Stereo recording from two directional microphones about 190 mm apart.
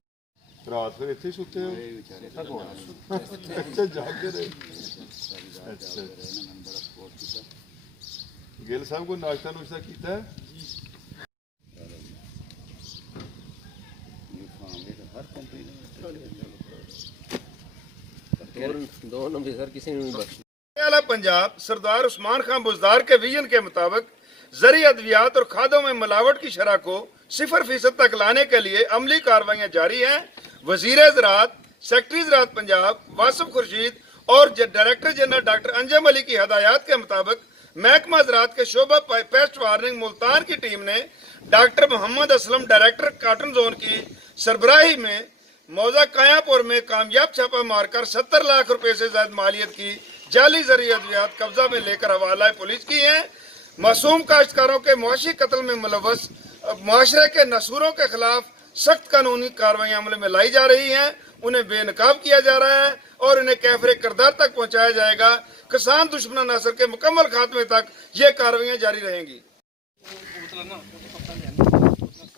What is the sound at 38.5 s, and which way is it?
A man's voice, 30° right (ahead or behind).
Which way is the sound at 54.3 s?
30° right (ahead or behind).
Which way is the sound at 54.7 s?
30° right (ahead or behind).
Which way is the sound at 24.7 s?
25° right (ahead or behind).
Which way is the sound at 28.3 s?
25° right (ahead or behind).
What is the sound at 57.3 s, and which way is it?
A man's voice, 30° right (ahead or behind).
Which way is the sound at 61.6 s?
30° right (ahead or behind).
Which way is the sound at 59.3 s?
30° right (ahead or behind).